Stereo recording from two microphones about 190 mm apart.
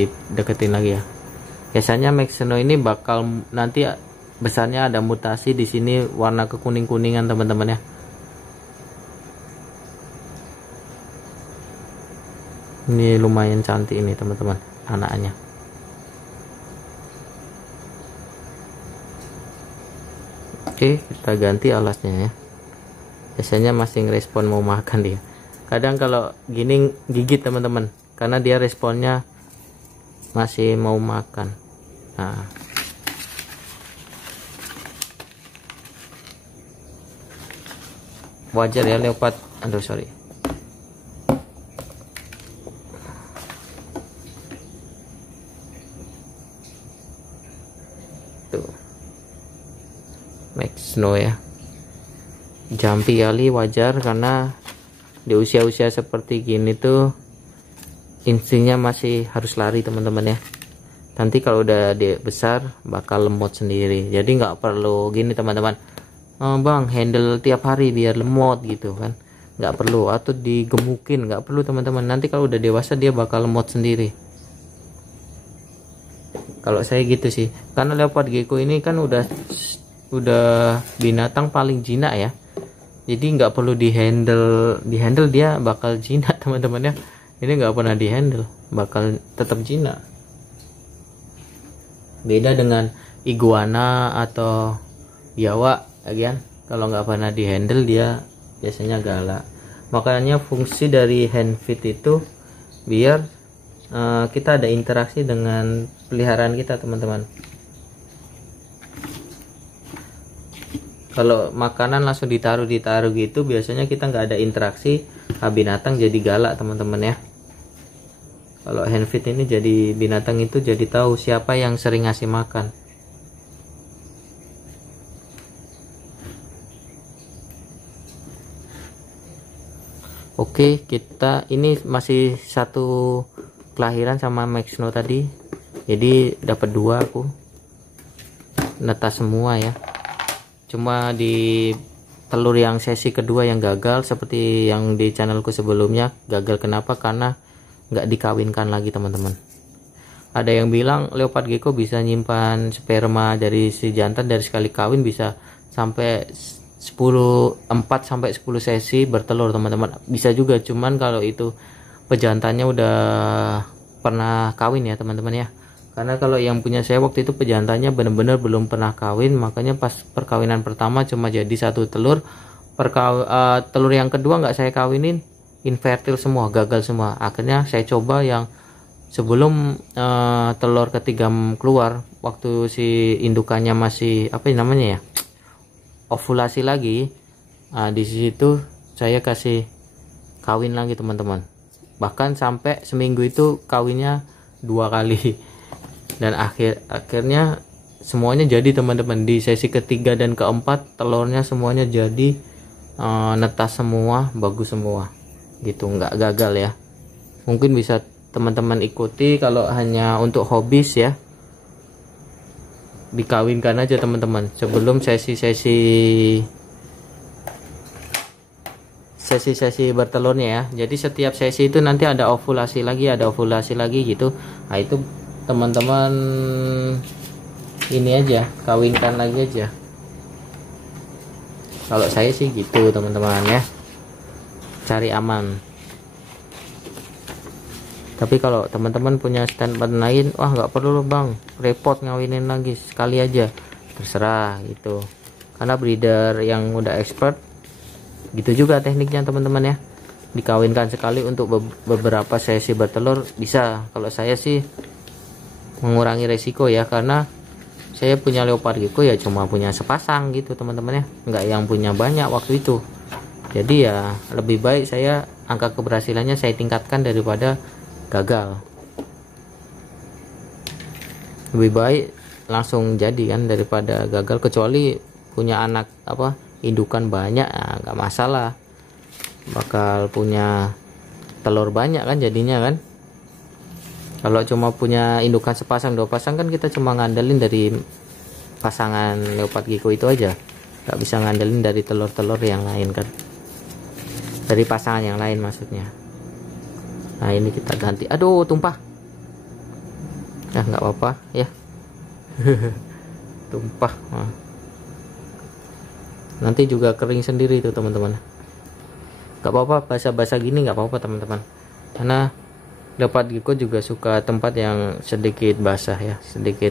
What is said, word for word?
deketin lagi ya. Biasanya Maxeno ini bakal nanti besarnya ada mutasi di sini warna kekuning-kuningan teman-teman ya. Ini lumayan cantik ini teman-teman anaknya. Oke, kita ganti alasnya ya. Biasanya masih ngerespon mau makan dia. Kadang kalau gini gigit teman-teman, karena dia responnya masih mau makan. Nah, wajar ya leopard. Aduh sorry. Tuh, Maxeno ya. Jumpy kali, wajar karena di usia-usia seperti gini tuh instingnya masih harus lari teman-teman ya. Nanti kalau udah dia besar bakal lemot sendiri, jadi nggak perlu gini teman-teman, oh, bang handle tiap hari biar lemot gitu kan, nggak perlu, atau digemukin nggak perlu teman-teman. Nanti kalau udah dewasa dia bakal lemot sendiri. Kalau saya gitu sih, karena leopard gecko ini kan udah udah binatang paling jinak ya, jadi nggak perlu di handle di handle dia bakal jinak teman-teman ya. Ini nggak pernah di handle bakal tetap jinak. Beda dengan iguana atau biawak ya, kalau nggak pernah di handle dia biasanya galak. Makanya fungsi dari hand feed itu biar uh, kita ada interaksi dengan peliharaan kita teman-teman. Kalau makanan langsung ditaruh ditaruh gitu biasanya kita nggak ada interaksi, binatang jadi galak teman-teman ya. Kalau hand feed ini jadi binatang itu jadi tahu siapa yang sering ngasih makan. Oke, kita ini masih satu kelahiran sama Maxeno tadi, jadi dapat dua aku netas semua ya. Cuma di telur yang sesi kedua yang gagal, seperti yang di channelku sebelumnya gagal. Kenapa? Karena nggak dikawinkan lagi teman-teman. Ada yang bilang leopard gecko bisa nyimpan sperma dari si jantan dari sekali kawin bisa sampai sepuluh, empat sampai sepuluh sesi bertelur teman-teman. Bisa juga, cuman kalau itu pejantannya udah pernah kawin ya teman-teman ya. Karena kalau yang punya saya waktu itu pejantannya benar-benar belum pernah kawin, makanya pas perkawinan pertama cuma jadi satu telur. Perkaw uh, telur yang kedua nggak saya kawinin, infertil semua, gagal semua. Akhirnya saya coba yang sebelum uh, telur ketiga keluar, waktu si indukannya masih apa namanya ya, ovulasi lagi. Nah, di situ saya kasih kawin lagi teman-teman. Bahkan sampai seminggu itu kawinnya dua kali. Dan akhir akhirnya semuanya jadi teman-teman. Di sesi ketiga dan keempat telurnya semuanya jadi uh, netas semua, bagus semua gitu, nggak gagal ya. Mungkin bisa teman-teman ikuti kalau hanya untuk hobis ya, dikawinkan aja teman-teman sebelum sesi-sesi sesi-sesi bertelurnya ya. Jadi setiap sesi itu nanti ada ovulasi lagi, ada ovulasi lagi gitu. Nah itu teman-teman ini aja, kawinkan lagi aja. Kalau saya sih gitu teman-teman ya, cari aman. Tapi kalau teman-teman punya statement lain, wah nggak perlu loh bang, repot ngawinin lagi, sekali aja, terserah gitu. Karena breeder yang udah expert gitu juga tekniknya teman-teman ya, dikawinkan sekali untuk be beberapa sesi bertelur bisa. Kalau saya sih mengurangi resiko ya, karena saya punya leopard gecko ya cuma punya sepasang gitu teman-teman ya, nggak yang punya banyak waktu itu. Jadi ya lebih baik saya angka keberhasilannya saya tingkatkan daripada gagal. Lebih baik langsung jadi kan daripada gagal, kecuali punya anak apa indukan banyak, nah, nggak masalah, bakal punya telur banyak kan jadinya kan. Kalau cuma punya indukan sepasang dua pasang kan kita cuma ngandelin dari pasangan leopard gecko itu aja, nggak bisa ngandelin dari telur-telur yang lain kan, dari pasangan yang lain maksudnya. Nah ini kita ganti, aduh tumpah ya, nggak apa-apa ya. Tumpah, nah. Nanti juga kering sendiri itu teman-teman, nggak apa-apa, basah-basah gini nggak apa-apa teman-teman, karena leopard gecko juga suka tempat yang sedikit basah ya, sedikit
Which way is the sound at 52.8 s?
Centre (ahead or behind).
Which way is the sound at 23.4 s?
20° left (ahead or behind).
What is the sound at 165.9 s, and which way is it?
Speech, 15° right (ahead or behind).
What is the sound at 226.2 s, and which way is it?
Mantra, 25° right (ahead or behind).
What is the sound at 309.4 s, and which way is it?
Speech, 15° left (ahead or behind).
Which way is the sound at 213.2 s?
Centre (ahead or behind).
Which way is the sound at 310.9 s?
5° right (ahead or behind).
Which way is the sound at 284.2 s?
10° left (ahead or behind).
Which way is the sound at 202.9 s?
Centre (ahead or behind).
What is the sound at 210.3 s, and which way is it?
Speech, centre (ahead or behind).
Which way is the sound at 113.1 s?
5° left (ahead or behind).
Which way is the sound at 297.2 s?
10° left (ahead or behind).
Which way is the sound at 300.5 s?
20° left (ahead or behind).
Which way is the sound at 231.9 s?
15° right (ahead or behind).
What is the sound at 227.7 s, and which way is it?
Speech, 35° right (ahead or behind).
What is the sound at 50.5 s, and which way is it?
Speech, centre (ahead or behind).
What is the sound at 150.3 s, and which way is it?
Speech, 5° left (ahead or behind).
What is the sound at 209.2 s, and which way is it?
Speech, 10° right (ahead or behind).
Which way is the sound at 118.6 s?
10° left (ahead or behind).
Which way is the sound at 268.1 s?
10° left (ahead or behind).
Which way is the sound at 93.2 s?
5° right (ahead or behind).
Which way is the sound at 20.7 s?
10° left (ahead or behind).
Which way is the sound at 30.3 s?
15° left (ahead or behind).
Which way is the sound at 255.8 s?
5° left (ahead or behind).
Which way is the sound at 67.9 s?
5° left (ahead or behind).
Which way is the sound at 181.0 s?
5° left (ahead or behind).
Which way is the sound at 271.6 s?
10° left (ahead or behind).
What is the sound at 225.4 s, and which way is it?
Speech, 25° right (ahead or behind).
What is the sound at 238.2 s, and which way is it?
Speech, 10° left (ahead or behind).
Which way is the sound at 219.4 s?
20° left (ahead or behind).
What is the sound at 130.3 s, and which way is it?
Speech, 15° left (ahead or behind).